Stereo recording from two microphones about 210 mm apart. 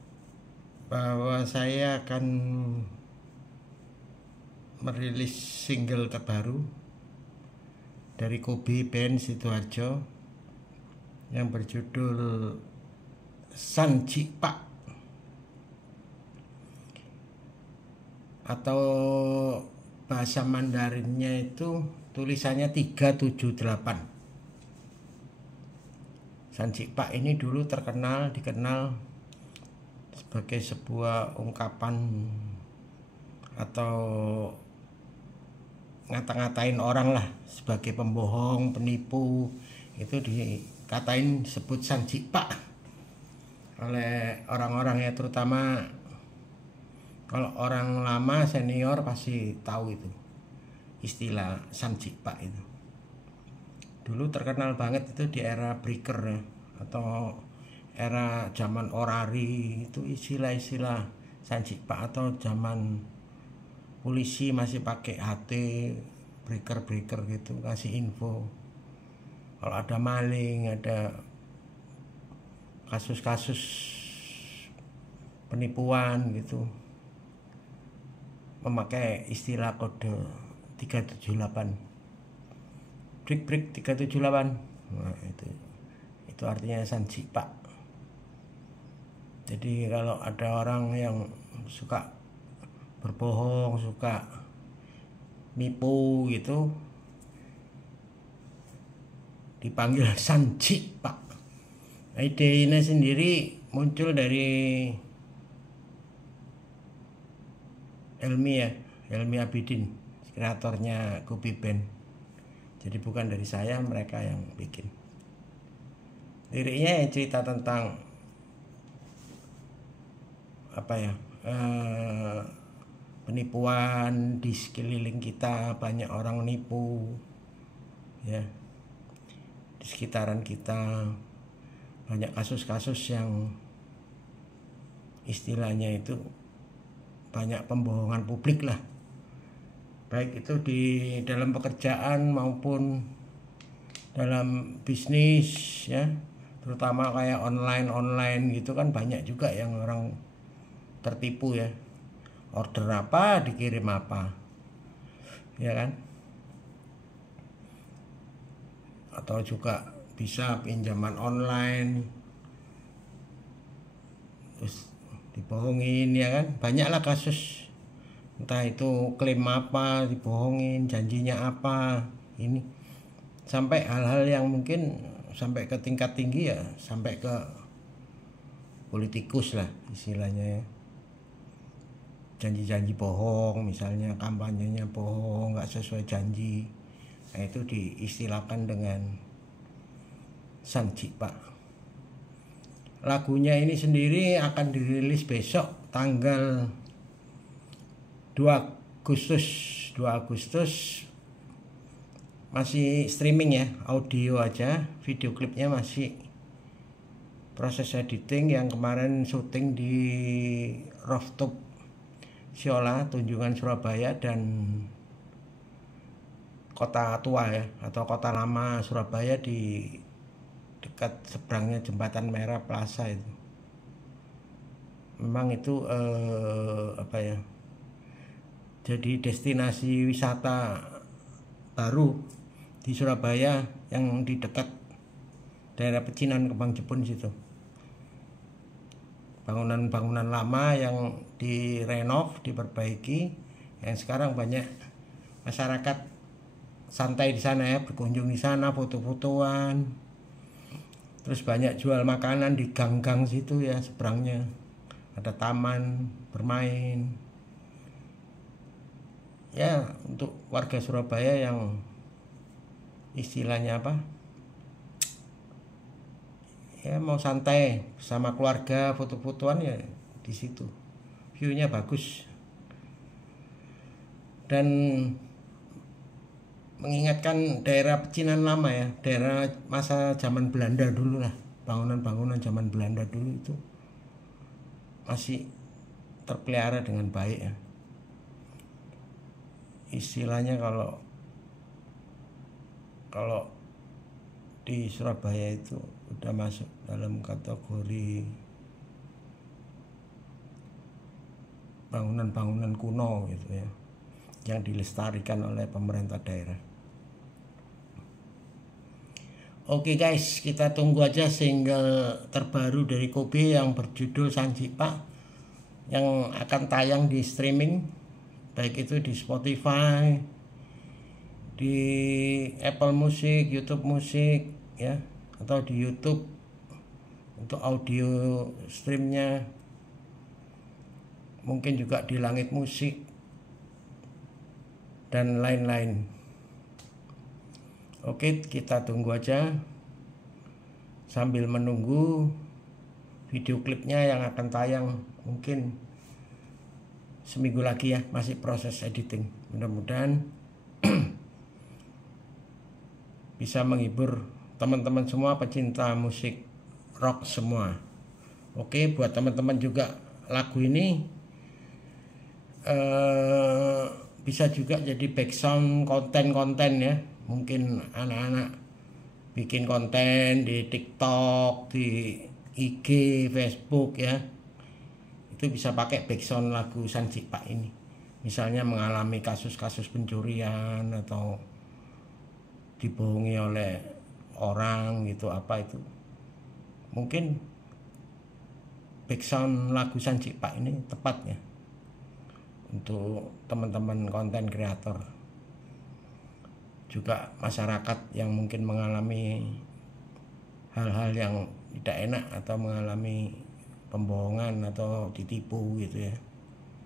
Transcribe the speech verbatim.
bahwa saya akan merilis single terbaru dari Kobe Band Sidoarjo yang berjudul Sanji Pak atau bahasa Mandarinnya itu tulisannya tiga tujuh delapan. Sanji Pak ini dulu terkenal dikenal sebagai sebuah ungkapan atau ngata-ngatain orang lah sebagai pembohong, penipu, itu dikatain sebut Sanji Pak oleh orang-orang ya, terutama kalau orang lama senior pasti tahu itu istilah Sanji Pak itu. Dulu terkenal banget itu di era breaker ya, atau era zaman orari, itu istilah-istilah Sanji Pak, atau zaman polisi masih pakai H T, breaker-breaker gitu, kasih info kalau ada maling, ada kasus-kasus penipuan gitu, memakai istilah kode tiga tujuh delapan, break break tiga tujuh delapan. Nah, itu itu artinya Sanji Pak. Jadi kalau ada orang yang suka berbohong, suka nipu gitu, dipanggil Sanji Pak. Ide ini sendiri muncul dari Helmy ya, Helmy Abidin, kreatornya Kobe Band. Jadi bukan dari saya, mereka yang bikin. Liriknya cerita tentang apa ya, eh, penipuan di sekeliling kita, banyak orang nipu ya di sekitaran kita, banyak kasus-kasus yang istilahnya itu banyak pembohongan publik lah, baik itu di dalam pekerjaan maupun dalam bisnis ya, terutama kayak online-online gitu kan banyak juga yang orang tertipu ya, order apa dikirim apa ya kan, atau juga bisa pinjaman online terus dibohongin ya kan, banyaklah kasus, entah itu klaim apa dibohongin, janjinya apa, ini sampai hal-hal yang mungkin sampai ke tingkat tinggi ya, sampai ke politikus lah istilahnya ya, janji-janji bohong, misalnya kampanyenya bohong, nggak sesuai janji, nah itu diistilahkan dengan Sanji Pak. Lagunya ini sendiri akan dirilis besok tanggal dua Agustus, masih streaming ya, audio aja, video klipnya masih proses editing, yang kemarin syuting di Rooftop Siola, Tunjungan Surabaya, dan kota tua ya, atau kota lama Surabaya, di dekat seberangnya Jembatan Merah Plaza itu. Memang itu eh, apa ya, jadi destinasi wisata baru di Surabaya yang di dekat daerah Pecinan, Kembang Jepun situ. Bangunan-bangunan lama yang direnov, diperbaiki, yang sekarang banyak masyarakat santai di sana ya, berkunjung di sana, foto-fotoan. Terus banyak jual makanan di gang-gang situ ya, seberangnya ada taman bermain. Ya, untuk warga Surabaya yang istilahnya apa, ya mau santai sama keluarga, foto-fotoan ya di situ. View-nya bagus. Dan mengingatkan daerah Pecinan lama ya, daerah masa zaman Belanda dulu lah, bangunan-bangunan zaman Belanda dulu itu masih terpelihara dengan baik ya. Istilahnya kalau kalau di Surabaya itu udah masuk dalam kategori bangunan-bangunan kuno gitu ya, yang dilestarikan oleh pemerintah daerah. Oke guys, kita tunggu aja single terbaru dari Kobe yang berjudul Sanjipa, yang akan tayang di streaming, baik itu di Spotify, di Apple Music, YouTube Music ya, atau di YouTube untuk audio streamnya, mungkin juga di Langit Musik dan lain-lain. Oke, kita tunggu aja. Sambil menunggu video klipnya yang akan tayang mungkin seminggu lagi ya, masih proses editing. Mudah-mudahan bisa menghibur teman-teman semua pecinta musik rock semua. Oke, buat teman-teman juga lagu ini eh, bisa juga jadi background konten-konten ya. Mungkin anak-anak bikin konten di TikTok, di I G, Facebook ya, itu bisa pakai background lagu Sanjipa ini. Misalnya mengalami kasus-kasus pencurian atau dibohongi oleh orang gitu, apa itu, mungkin background lagu Sanjipa ini tepatnya untuk teman-teman konten kreator, juga masyarakat yang mungkin mengalami hal-hal yang tidak enak atau mengalami pembohongan atau ditipu gitu ya.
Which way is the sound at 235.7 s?
5° left (ahead or behind).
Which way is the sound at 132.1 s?
5° left (ahead or behind).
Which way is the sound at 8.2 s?
5° left (ahead or behind).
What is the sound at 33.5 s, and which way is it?
Speech, 5° left (ahead or behind).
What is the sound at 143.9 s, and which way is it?
Speech, 5° left (ahead or behind).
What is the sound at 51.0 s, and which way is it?
Speech, 5° left (ahead or behind).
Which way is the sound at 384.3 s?
10° left (ahead or behind).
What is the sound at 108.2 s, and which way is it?
A man's voice, 5° left (ahead or behind).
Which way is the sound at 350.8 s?
5° left (ahead or behind).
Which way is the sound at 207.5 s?
5° left (ahead or behind).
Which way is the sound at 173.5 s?
5° left (ahead or behind).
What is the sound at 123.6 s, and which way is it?
A man's voice, 5° left (ahead or behind).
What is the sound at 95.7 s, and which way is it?
Mantra, 10° left (ahead or behind).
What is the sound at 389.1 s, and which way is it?
A man's voice, 5° left (ahead or behind).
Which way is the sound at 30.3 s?
5° left (ahead or behind).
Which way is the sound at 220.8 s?
5° left (ahead or behind).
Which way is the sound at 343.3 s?
5° left (ahead or behind).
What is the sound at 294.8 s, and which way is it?
Speech, 5° left (ahead or behind).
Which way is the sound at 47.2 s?
5° left (ahead or behind).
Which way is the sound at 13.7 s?
5° left (ahead or behind).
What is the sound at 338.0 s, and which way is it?
A man's voice, 5° left (ahead or behind).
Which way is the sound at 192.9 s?
5° left (ahead or behind).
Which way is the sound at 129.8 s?
5° left (ahead or behind).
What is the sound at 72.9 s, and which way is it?
Speech, 10° left (ahead or behind).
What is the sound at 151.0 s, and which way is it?
Speech, 5° left (ahead or behind).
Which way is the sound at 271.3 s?
5° left (ahead or behind).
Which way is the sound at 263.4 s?
5° left (ahead or behind).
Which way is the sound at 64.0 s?
5° left (ahead or behind).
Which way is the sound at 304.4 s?
5° left (ahead or behind).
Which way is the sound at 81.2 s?
5° left (ahead or behind).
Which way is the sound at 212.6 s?
5° left (ahead or behind).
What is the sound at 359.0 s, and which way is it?
A man's voice, 5° left (ahead or behind).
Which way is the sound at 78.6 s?
5° left (ahead or behind).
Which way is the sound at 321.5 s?
10° left (ahead or behind).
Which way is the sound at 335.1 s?
10° left (ahead or behind).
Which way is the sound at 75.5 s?
5° left (ahead or behind).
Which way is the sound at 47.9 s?
5° left (ahead or behind).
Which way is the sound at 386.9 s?
5° left (ahead or behind).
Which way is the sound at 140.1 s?
Centre (ahead or behind).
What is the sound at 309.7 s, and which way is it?
Speech, 10° left (ahead or behind).